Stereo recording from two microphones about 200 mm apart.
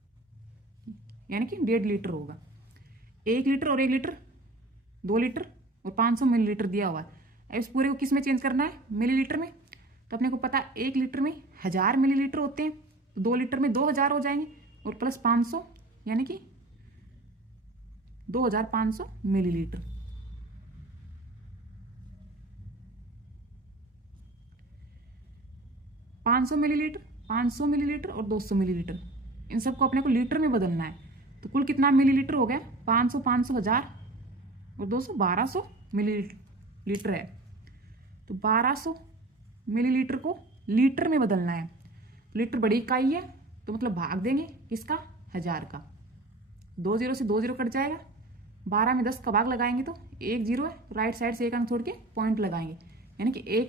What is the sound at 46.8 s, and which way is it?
A woman's voice, 50° right (ahead or behind).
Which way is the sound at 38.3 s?
45° right (ahead or behind).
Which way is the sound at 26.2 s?
50° right (ahead or behind).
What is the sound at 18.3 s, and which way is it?
A woman's voice, 45° right (ahead or behind).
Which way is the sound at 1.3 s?
45° right (ahead or behind).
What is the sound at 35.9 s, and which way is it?
A woman's voice, 50° right (ahead or behind).